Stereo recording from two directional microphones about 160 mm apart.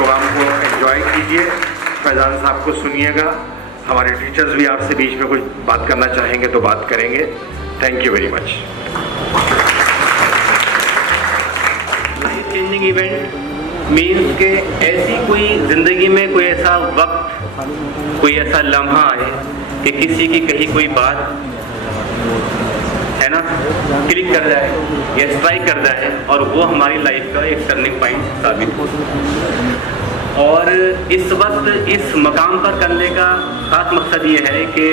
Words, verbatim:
Programme को enjoy कीजिए, फैजान साहब को सुनिएगा। हमारे टीचर्स भी आपसे बीच में कुछ बात करना चाहेंगे तो बात करेंगे। Thank you very much. Life changing event means के ऐसी कोई ज़िंदगी में कोई ऐसा वक्त, कोई ऐसा लम्हा आए कि किसी की कहीं कोई बात है ना क्लिक कर जाए या स्ट्राइक कर जाए और वो हमारी लाइफ का एक टर्निंग पॉइंट साबित हो। और इस वक्त इस मकाम पर करने का खास मकसद ये है कि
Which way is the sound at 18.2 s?
35° right (ahead or behind).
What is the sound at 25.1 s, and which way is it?
A man's voice, 35° right (ahead or behind).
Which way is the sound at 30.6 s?
35° right (ahead or behind).